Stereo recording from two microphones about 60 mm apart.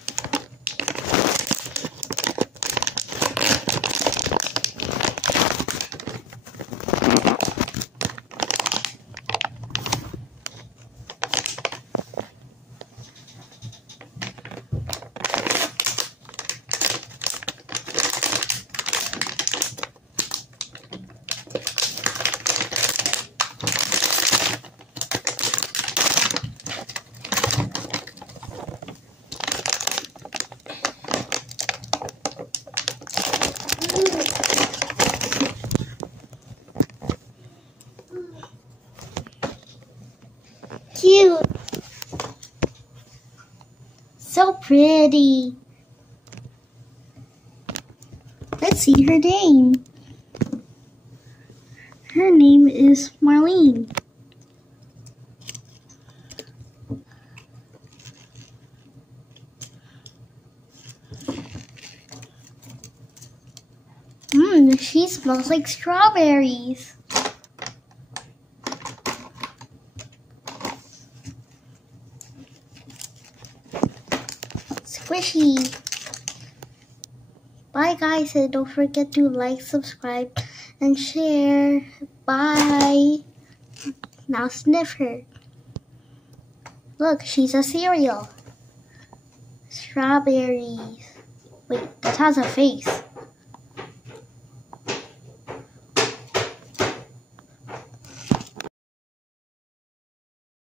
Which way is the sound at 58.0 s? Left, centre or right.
Right.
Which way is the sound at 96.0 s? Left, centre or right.
Centre.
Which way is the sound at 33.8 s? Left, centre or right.
Centre.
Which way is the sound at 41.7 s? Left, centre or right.
Centre.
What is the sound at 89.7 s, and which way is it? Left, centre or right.
Speech, centre.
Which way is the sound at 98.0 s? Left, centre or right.
Centre.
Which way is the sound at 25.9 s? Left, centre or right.
Centre.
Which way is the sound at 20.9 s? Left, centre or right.
Right.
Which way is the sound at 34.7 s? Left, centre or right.
Centre.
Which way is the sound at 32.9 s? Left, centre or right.
Centre.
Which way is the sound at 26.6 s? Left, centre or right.
Centre.